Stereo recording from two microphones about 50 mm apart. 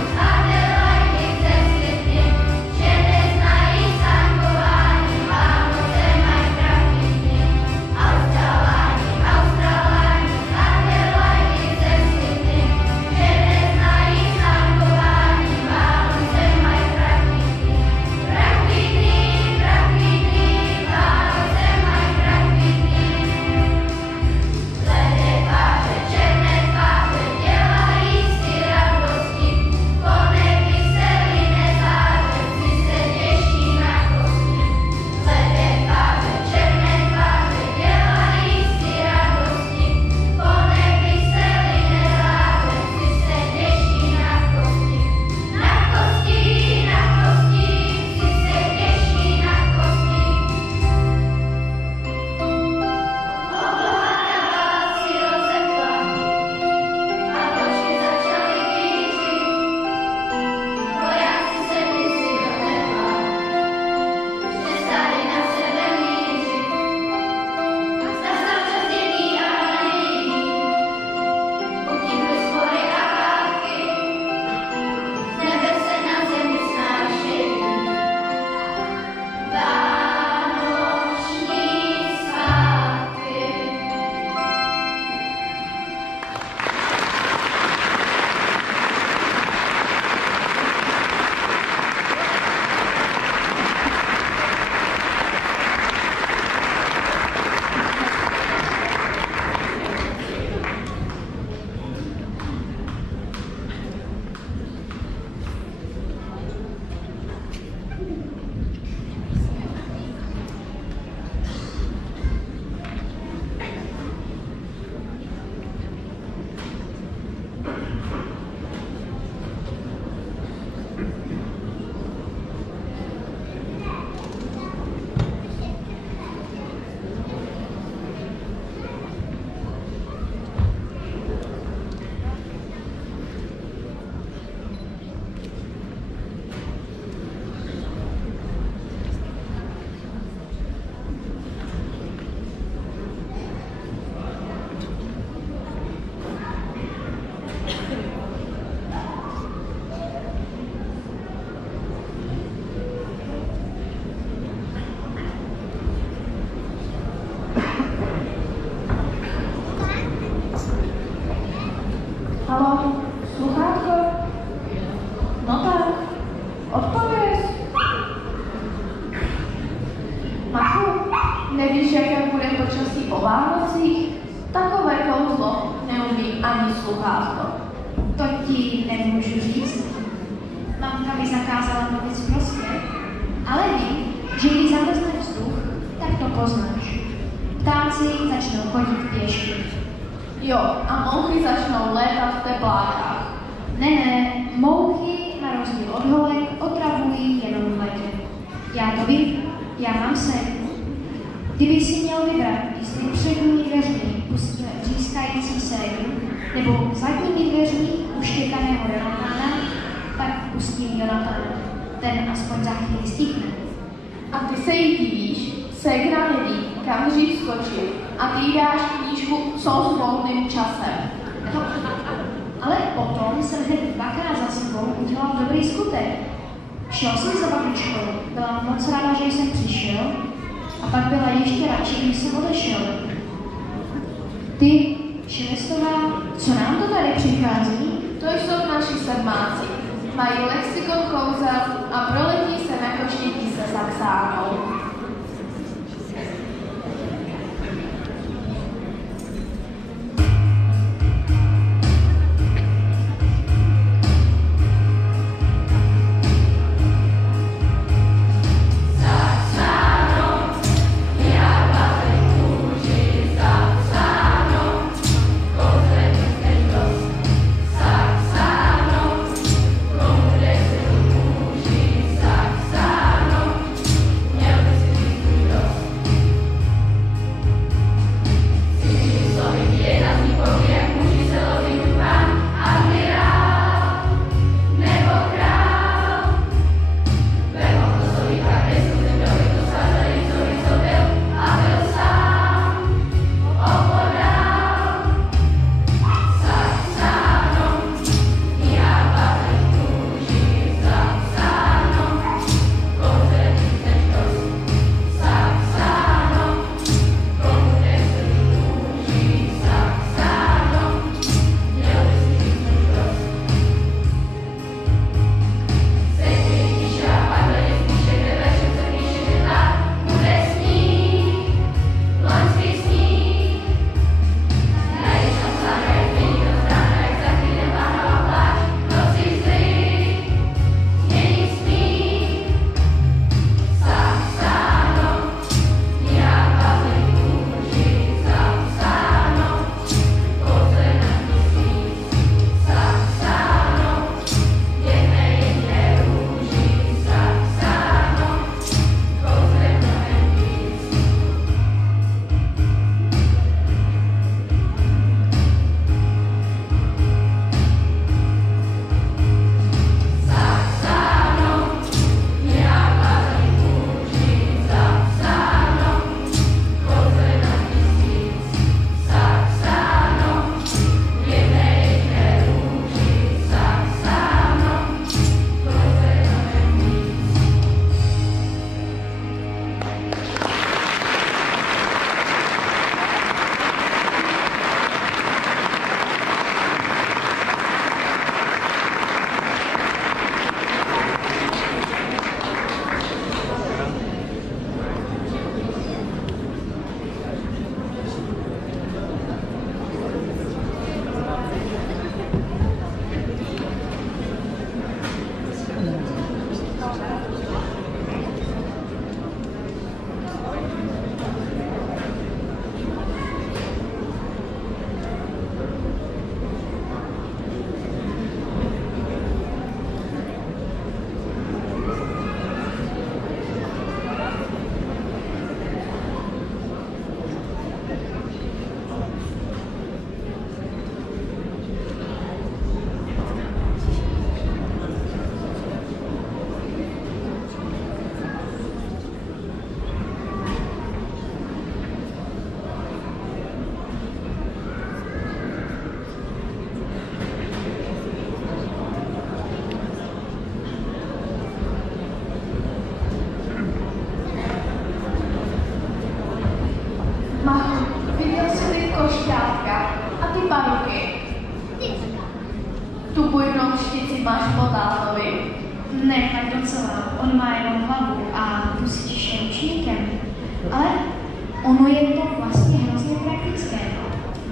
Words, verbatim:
Nevíš, jaké bude počasí o Vánocích? Takové kouzlo neumí ani sluchátko. To ti nemůžu říct. Mamka mi zakázala mluvit prostě, ale vím, že když zamrzne vzduch, tak to poznáš. Ptáci začnou chodit pěšky. Jo, a mouchy začnou létat v teplákách. Ne, ne, mouchy, na rozdíl od holek, otravují jenom v letě. Já to vím, já mám sen. Kdyby si měl vybrat, jestli přední dveřmi pustíme vřískající séru, nebo zadními dveřmi uštěkaného Jonatána, tak pustím Jonatána. Ten aspoň za chvíli stichne. A ty se jí divíš, ségra neví, kam dřív skočit, a ty dáš knížku Co s volným časem. No, ale potom jsem hned dvakrát za sebou udělal dobrý skutek. Šel jsem za babičkou, byla moc ráda, že jsem přišel, a pak byla ještě radši, když jsem odešel. Ty, Šelestová, co nám to tady přichází? To jsou naši sedmáci. Mají lexikon kouzel a proletí se na koštěti se zapsánou. Tu bujnou štici máš po tátovi? Ne, tak docela. On má jenom hlavu a tu si tišem učníkem. Ale ono je to vlastně hrozně praktické.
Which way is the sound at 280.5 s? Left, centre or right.
Centre.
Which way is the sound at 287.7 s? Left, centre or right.
Right.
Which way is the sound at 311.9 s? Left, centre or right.
Centre.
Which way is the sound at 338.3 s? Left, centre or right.
Centre.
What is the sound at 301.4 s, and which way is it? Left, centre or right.
Music, centre.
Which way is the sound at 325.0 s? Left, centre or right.
Centre.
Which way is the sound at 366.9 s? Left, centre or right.
Right.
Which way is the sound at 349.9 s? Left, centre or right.
Centre.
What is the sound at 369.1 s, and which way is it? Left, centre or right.
Music, centre.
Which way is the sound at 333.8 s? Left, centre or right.
Centre.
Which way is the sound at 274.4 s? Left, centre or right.
Right.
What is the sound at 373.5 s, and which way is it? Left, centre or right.
Music, centre.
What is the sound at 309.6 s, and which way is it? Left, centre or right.
Music, right.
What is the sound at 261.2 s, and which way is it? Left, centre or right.
Music, centre.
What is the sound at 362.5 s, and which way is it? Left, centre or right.
Music, centre.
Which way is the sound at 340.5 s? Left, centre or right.
Centre.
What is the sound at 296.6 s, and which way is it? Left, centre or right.
Music, centre.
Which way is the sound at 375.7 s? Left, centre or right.
Right.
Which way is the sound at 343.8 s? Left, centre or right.
Right.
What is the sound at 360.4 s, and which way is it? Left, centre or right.
Choir, centre.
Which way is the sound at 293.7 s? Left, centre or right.
Centre.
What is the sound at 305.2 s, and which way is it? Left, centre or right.
Music, centre.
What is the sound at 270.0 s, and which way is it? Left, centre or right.
Music, centre.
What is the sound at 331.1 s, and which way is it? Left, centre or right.
Music, centre.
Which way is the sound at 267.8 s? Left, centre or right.
Centre.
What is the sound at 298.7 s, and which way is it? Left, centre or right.
Music, centre.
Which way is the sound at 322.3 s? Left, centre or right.
Right.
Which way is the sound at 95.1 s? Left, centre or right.
Right.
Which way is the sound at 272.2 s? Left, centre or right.
Centre.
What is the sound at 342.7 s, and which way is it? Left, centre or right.
Music, centre.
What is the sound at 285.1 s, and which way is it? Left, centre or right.
Choir, centre.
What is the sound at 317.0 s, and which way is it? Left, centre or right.
Music, centre.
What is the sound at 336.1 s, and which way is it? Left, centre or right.
Music, centre.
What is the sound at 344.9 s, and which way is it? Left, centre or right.
Music, centre.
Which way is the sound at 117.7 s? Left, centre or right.
Right.